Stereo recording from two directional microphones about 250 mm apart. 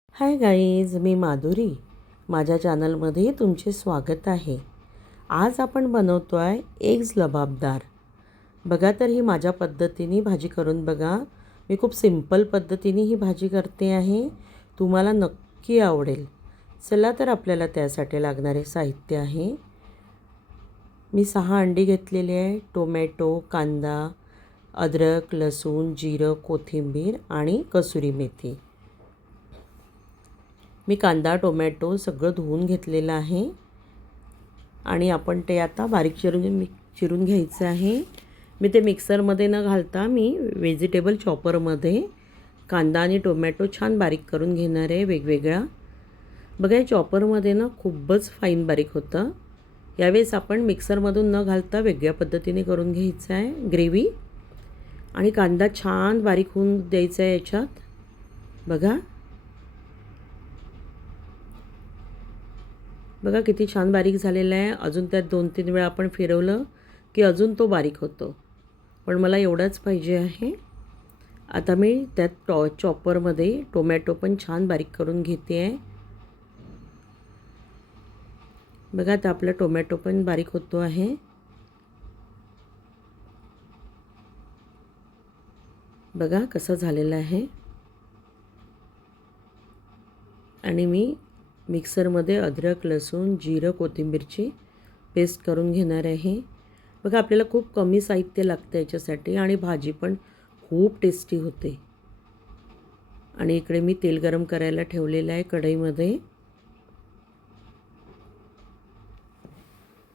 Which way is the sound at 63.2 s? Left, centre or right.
Centre.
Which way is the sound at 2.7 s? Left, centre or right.
Centre.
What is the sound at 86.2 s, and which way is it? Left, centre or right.
Speech, centre.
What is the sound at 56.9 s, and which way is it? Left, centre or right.
Speech, right.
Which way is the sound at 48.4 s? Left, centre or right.
Centre.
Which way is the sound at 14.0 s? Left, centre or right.
Centre.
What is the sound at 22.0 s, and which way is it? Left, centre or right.
Speech, centre.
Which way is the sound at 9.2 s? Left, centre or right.
Centre.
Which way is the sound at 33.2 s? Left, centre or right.
Right.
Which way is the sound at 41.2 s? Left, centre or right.
Centre.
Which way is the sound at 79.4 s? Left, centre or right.
Centre.